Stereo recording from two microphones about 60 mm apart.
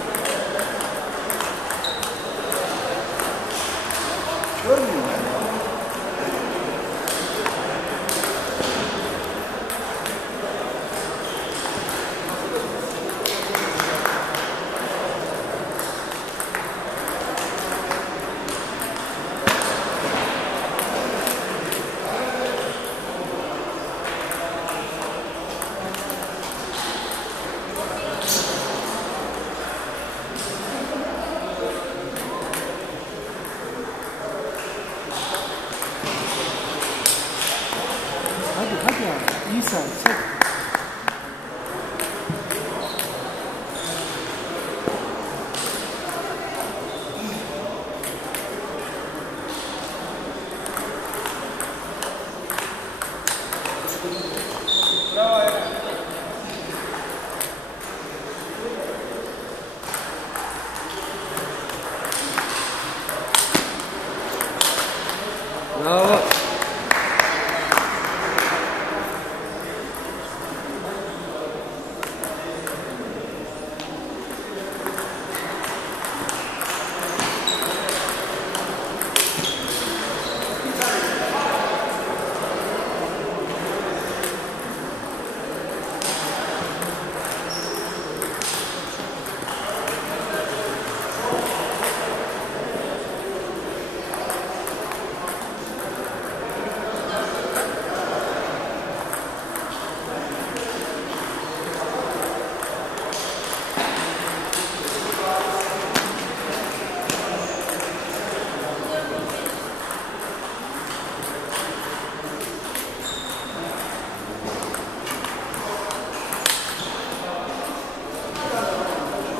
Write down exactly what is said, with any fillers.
Hadi ya, iyi sen, sen. Bravo ya. Bravo.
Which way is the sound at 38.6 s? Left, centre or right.
Left.